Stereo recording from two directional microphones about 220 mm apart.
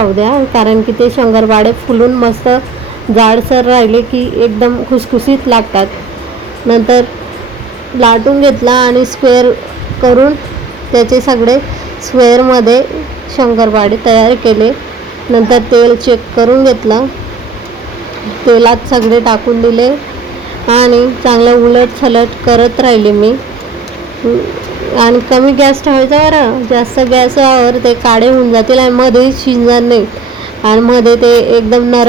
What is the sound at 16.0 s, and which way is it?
A woman's voice, 20° right (ahead or behind).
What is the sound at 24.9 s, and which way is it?
A woman's voice, 25° right (ahead or behind).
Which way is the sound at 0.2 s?
30° right (ahead or behind).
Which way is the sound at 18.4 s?
20° right (ahead or behind).